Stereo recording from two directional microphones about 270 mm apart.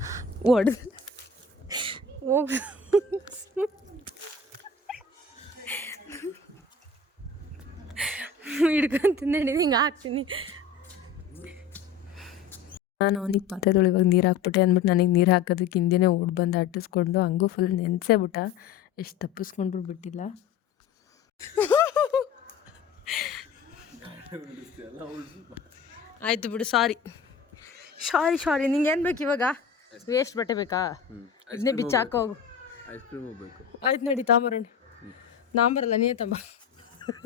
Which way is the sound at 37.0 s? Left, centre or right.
Centre.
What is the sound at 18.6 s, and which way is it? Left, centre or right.
Speech, left.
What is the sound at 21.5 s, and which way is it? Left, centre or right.
Laughter, centre.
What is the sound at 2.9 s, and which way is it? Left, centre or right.
Speech, centre.